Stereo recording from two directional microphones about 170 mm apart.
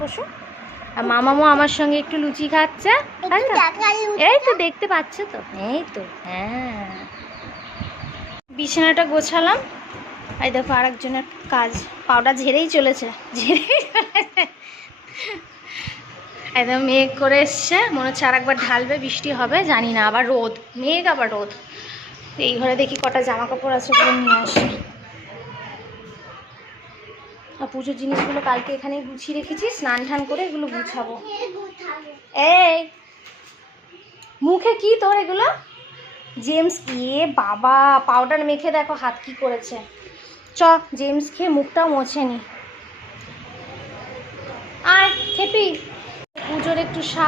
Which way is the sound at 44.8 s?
10° left (ahead or behind).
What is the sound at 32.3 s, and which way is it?
A woman's voice, 15° left (ahead or behind).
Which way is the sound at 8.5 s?
5° left (ahead or behind).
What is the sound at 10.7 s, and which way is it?
A woman's voice, 20° left (ahead or behind).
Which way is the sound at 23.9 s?
35° left (ahead or behind).